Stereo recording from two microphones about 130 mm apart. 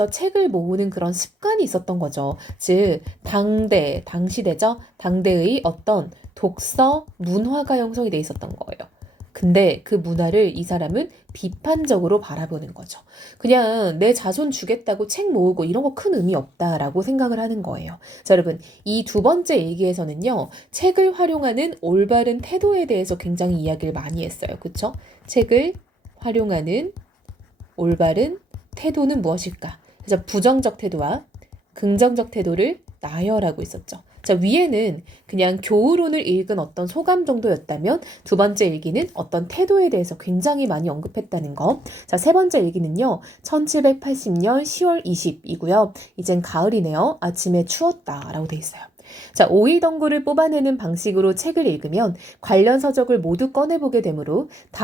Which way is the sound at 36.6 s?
30° right (ahead or behind).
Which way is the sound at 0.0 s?
35° right (ahead or behind).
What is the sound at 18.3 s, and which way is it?
A woman's voice, 25° right (ahead or behind).